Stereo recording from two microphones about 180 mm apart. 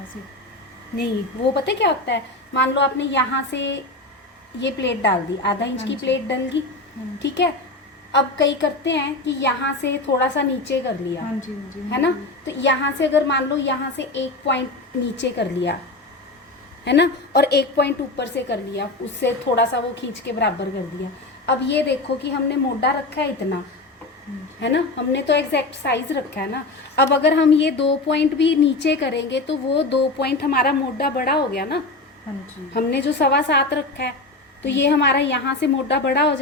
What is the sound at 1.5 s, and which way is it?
A woman's voice, 70° left (ahead or behind).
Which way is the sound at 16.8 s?
70° left (ahead or behind).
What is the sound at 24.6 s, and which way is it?
A woman's voice, 80° left.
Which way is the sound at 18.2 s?
70° left (ahead or behind).